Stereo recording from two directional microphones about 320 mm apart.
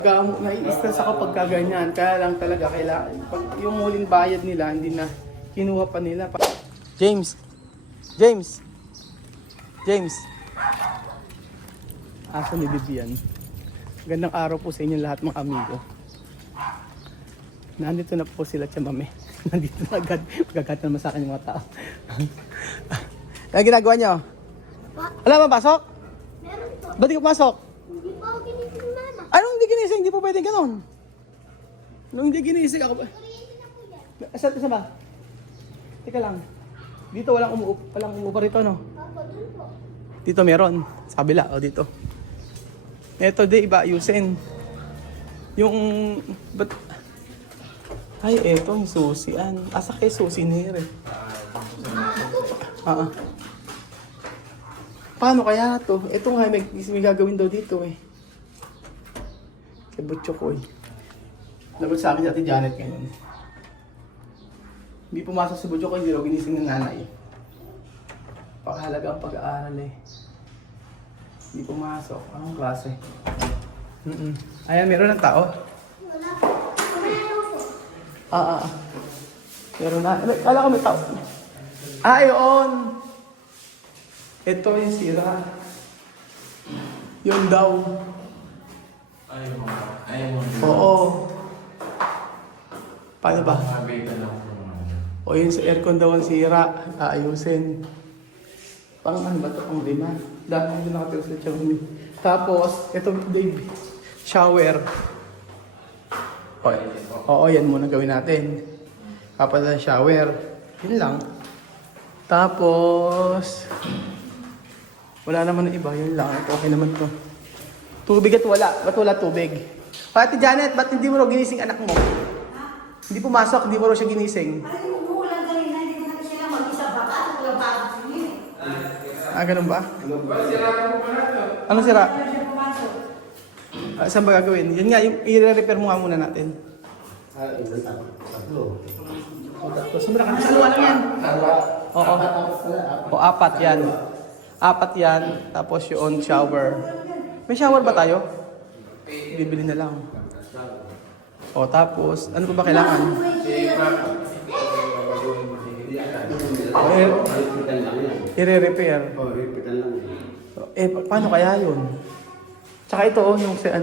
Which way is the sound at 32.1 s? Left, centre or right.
Centre.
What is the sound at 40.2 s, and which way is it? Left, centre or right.
A man's voice, right.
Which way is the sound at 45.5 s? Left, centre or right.
Right.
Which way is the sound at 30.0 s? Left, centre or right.
Centre.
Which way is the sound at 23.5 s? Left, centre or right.
Centre.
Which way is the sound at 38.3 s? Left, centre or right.
Right.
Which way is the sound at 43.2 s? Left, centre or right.
Right.